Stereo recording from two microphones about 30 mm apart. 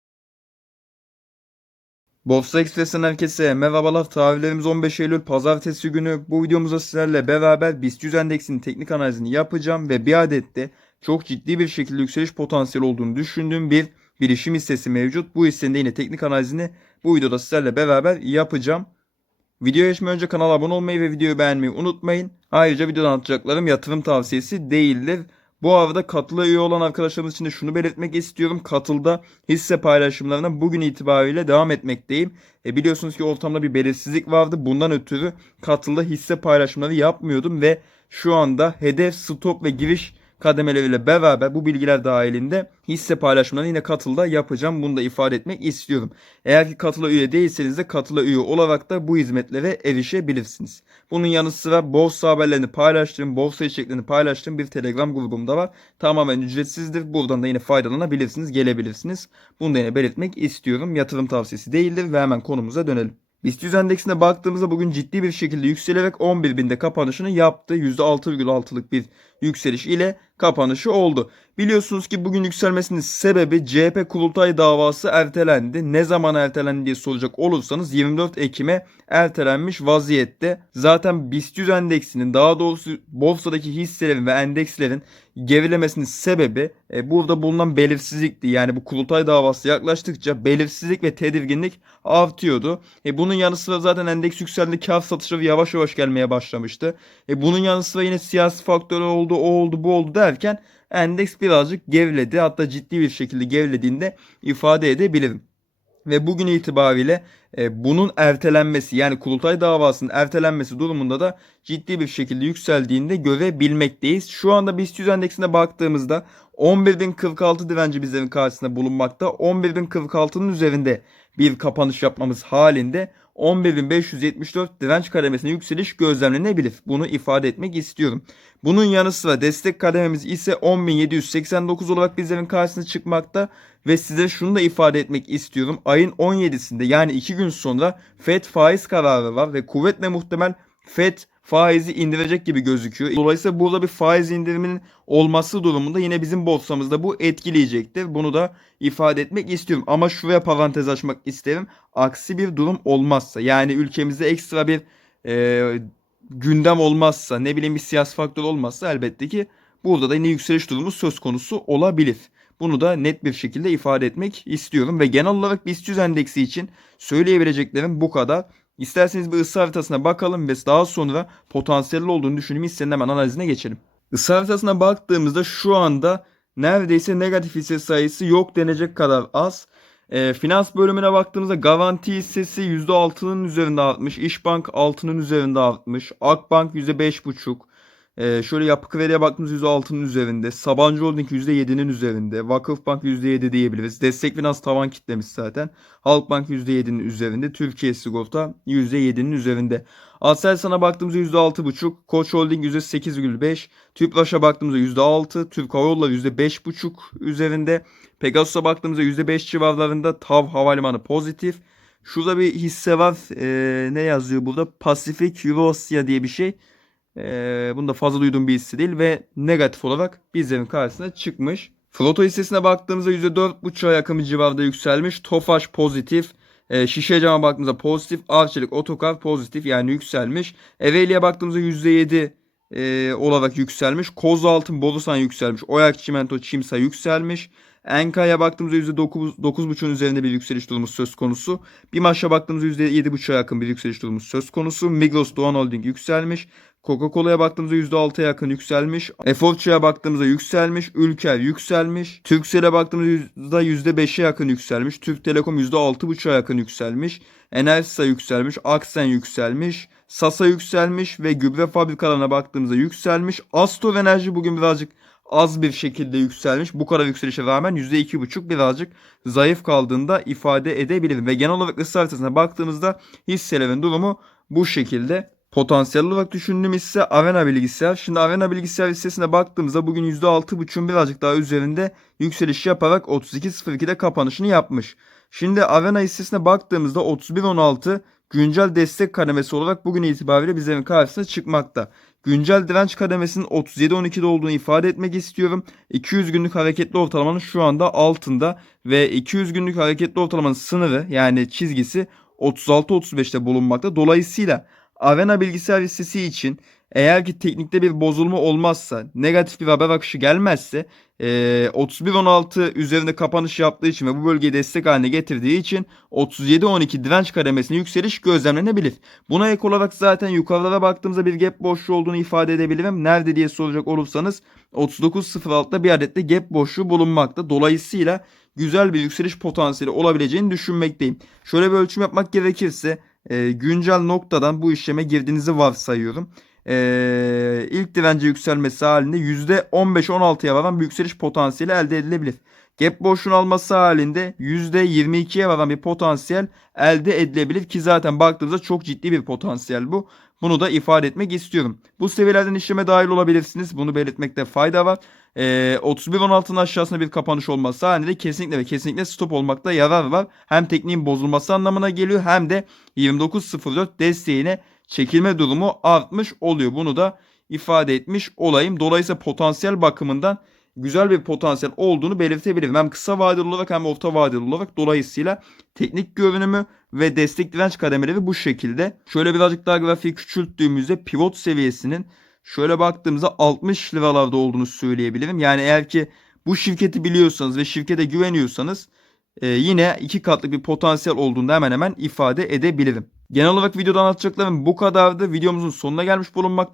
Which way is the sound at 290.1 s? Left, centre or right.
Left.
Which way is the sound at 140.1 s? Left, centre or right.
Right.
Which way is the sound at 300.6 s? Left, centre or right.
Left.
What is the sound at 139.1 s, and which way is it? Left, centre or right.
Speech, centre.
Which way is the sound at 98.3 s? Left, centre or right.
Right.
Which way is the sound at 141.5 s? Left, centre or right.
Right.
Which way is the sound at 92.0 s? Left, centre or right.
Centre.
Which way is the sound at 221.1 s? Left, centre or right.
Right.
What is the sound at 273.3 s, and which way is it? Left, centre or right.
Speech, centre.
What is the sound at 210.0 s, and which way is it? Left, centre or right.
Speech, centre.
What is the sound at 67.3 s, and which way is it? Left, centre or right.
Speech, right.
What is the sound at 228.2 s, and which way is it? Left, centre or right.
Speech, left.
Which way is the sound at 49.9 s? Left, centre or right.
Centre.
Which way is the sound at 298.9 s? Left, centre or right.
Centre.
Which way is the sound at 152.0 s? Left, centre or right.
Right.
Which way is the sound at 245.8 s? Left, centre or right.
Left.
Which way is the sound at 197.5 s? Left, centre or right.
Right.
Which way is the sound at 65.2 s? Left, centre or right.
Centre.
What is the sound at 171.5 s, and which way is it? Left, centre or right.
Speech, right.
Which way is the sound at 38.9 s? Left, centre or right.
Right.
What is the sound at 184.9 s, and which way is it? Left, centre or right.
Speech, right.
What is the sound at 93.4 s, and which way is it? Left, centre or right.
Speech, centre.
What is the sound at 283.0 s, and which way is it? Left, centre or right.
Speech, right.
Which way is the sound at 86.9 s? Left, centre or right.
Right.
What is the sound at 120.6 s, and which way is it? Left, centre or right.
Speech, right.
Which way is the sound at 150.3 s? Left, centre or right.
Centre.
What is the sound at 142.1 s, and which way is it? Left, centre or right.
Speech, centre.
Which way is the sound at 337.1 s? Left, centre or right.
Left.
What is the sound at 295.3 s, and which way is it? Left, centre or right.
Speech, centre.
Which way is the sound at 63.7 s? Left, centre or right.
Right.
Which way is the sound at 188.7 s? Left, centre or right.
Right.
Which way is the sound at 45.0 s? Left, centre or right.
Centre.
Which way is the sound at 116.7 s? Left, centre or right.
Right.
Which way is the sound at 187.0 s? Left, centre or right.
Right.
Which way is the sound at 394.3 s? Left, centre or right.
Centre.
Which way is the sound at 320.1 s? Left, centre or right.
Right.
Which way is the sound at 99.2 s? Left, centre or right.
Right.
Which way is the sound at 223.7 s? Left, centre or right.
Left.